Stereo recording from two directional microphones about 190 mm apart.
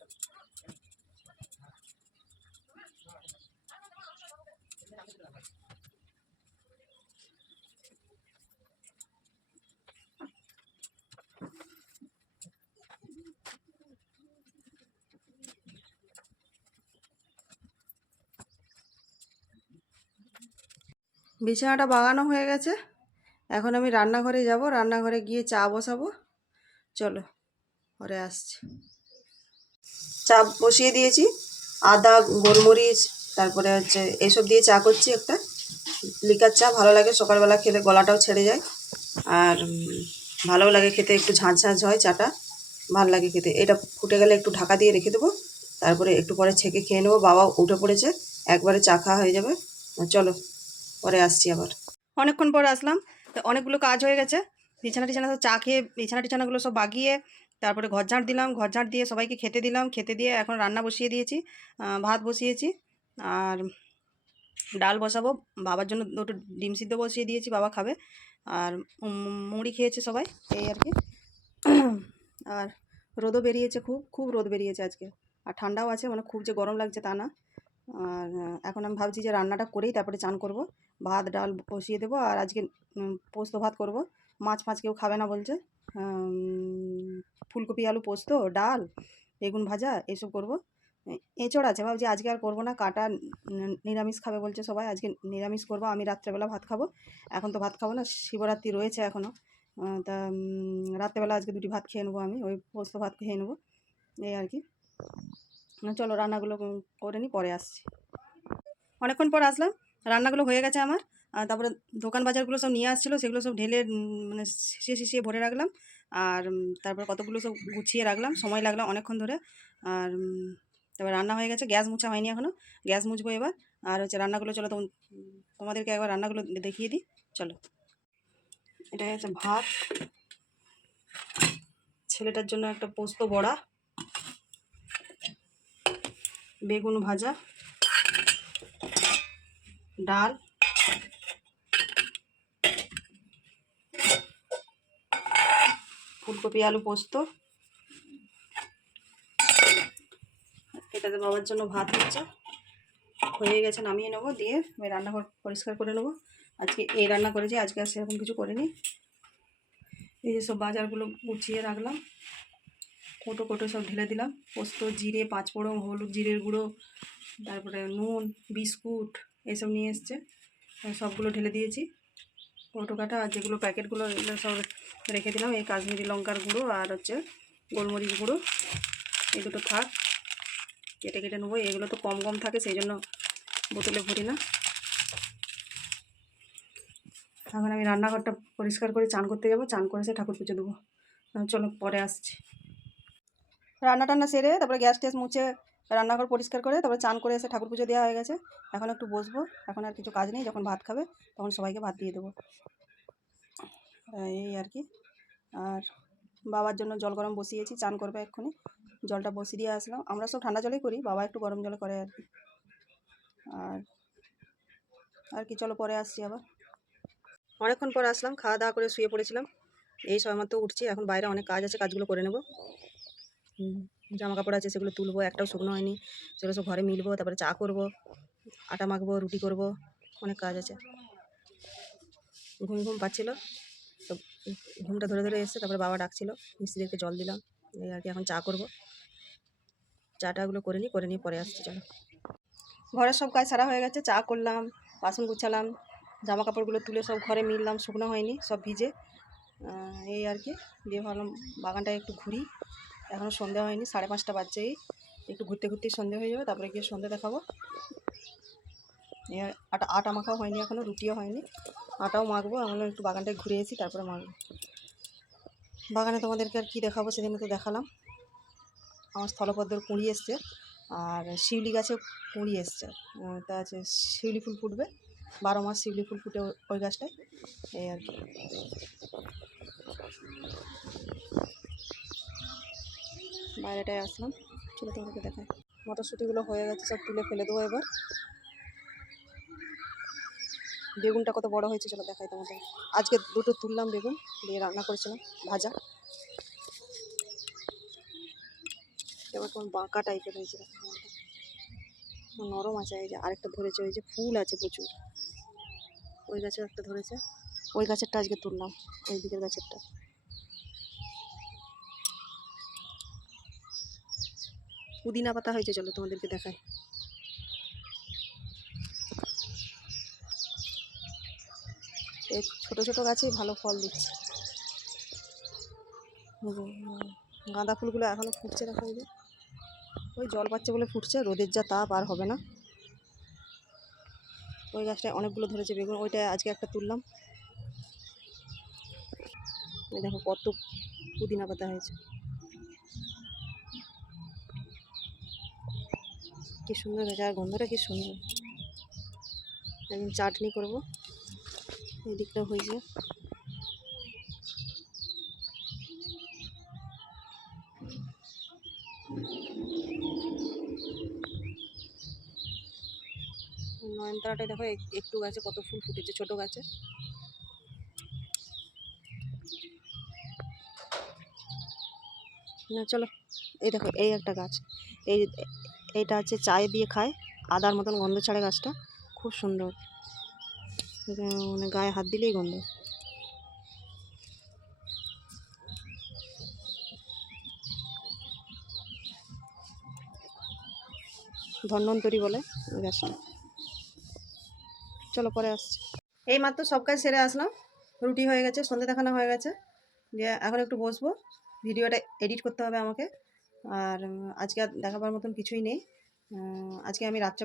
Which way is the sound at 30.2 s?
10° left (ahead or behind).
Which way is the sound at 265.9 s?
15° left (ahead or behind).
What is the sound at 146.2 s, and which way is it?
Speech, 15° left (ahead or behind).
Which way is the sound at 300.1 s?
Centre (ahead or behind).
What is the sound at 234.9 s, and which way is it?
Speech, 5° left (ahead or behind).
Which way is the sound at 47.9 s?
5° left (ahead or behind).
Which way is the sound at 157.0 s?
20° left (ahead or behind).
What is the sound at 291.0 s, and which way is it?
Speech, 20° left (ahead or behind).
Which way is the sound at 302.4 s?
20° left (ahead or behind).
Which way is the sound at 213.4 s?
10° left (ahead or behind).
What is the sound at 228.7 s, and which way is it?
Speech, 10° left (ahead or behind).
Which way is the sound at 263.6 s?
15° left (ahead or behind).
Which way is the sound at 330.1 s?
30° left (ahead or behind).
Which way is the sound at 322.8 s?
25° left (ahead or behind).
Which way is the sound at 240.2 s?
10° left (ahead or behind).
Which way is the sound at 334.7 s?
15° left (ahead or behind).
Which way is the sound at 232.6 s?
5° left (ahead or behind).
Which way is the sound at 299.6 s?
15° left (ahead or behind).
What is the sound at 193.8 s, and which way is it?
Speech, 15° left (ahead or behind).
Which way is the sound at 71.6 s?
15° left (ahead or behind).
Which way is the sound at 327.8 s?
20° left (ahead or behind).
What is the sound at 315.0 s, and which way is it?
Speech, 15° left (ahead or behind).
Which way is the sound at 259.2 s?
15° left (ahead or behind).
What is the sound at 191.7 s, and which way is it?
Speech, 5° left (ahead or behind).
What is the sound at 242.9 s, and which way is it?
Speech, 15° left (ahead or behind).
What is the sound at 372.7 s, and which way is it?
Speech, 20° left (ahead or behind).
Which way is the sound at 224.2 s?
Centre (ahead or behind).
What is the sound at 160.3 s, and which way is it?
Speech, 15° left (ahead or behind).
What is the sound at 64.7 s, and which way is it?
Speech, 10° left (ahead or behind).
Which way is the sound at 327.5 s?
30° left (ahead or behind).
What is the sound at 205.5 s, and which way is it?
Speech, 10° left (ahead or behind).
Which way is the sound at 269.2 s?
15° left (ahead or behind).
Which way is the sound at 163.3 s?
15° left (ahead or behind).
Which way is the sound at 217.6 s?
15° left (ahead or behind).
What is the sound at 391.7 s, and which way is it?
Speech, 10° left (ahead or behind).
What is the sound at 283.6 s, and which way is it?
Speech, 10° left (ahead or behind).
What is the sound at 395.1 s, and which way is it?
Speech, 10° left (ahead or behind).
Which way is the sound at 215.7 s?
15° left (ahead or behind).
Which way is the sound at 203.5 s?
15° left (ahead or behind).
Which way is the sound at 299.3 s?
30° left (ahead or behind).